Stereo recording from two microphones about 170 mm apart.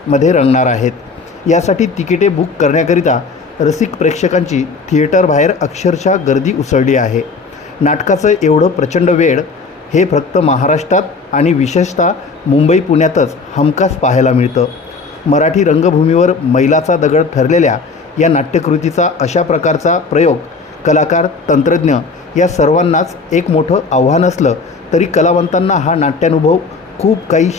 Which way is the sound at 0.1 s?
45° left (ahead or behind).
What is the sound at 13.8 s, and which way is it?
A man's voice, 45° left (ahead or behind).